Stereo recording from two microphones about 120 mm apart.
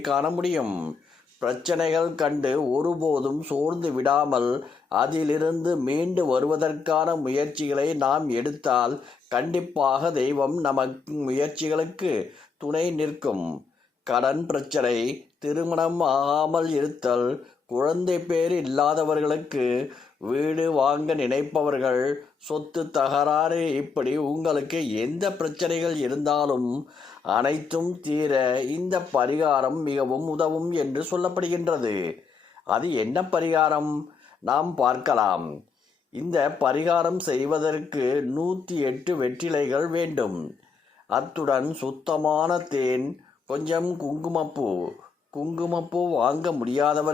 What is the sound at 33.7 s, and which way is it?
A man's voice, 15° right (ahead or behind).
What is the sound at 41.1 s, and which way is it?
Speech, 5° right (ahead or behind).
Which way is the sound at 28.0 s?
40° right (ahead or behind).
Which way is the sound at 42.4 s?
35° right (ahead or behind).